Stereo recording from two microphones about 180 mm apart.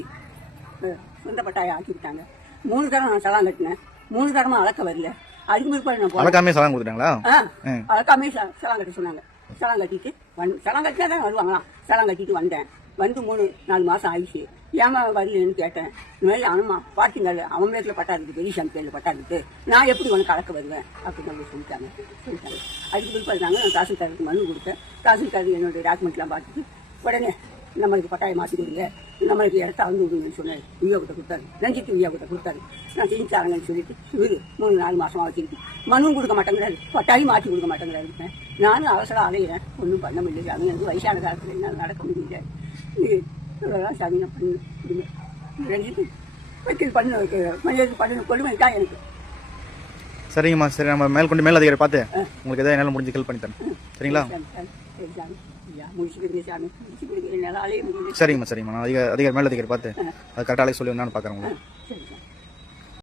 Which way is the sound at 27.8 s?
30° right (ahead or behind).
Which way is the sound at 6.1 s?
Centre (ahead or behind).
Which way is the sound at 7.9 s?
25° right (ahead or behind).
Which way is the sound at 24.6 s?
25° right (ahead or behind).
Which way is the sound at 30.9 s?
25° right (ahead or behind).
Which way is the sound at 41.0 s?
25° right (ahead or behind).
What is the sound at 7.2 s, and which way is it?
A woman's voice, 25° right (ahead or behind).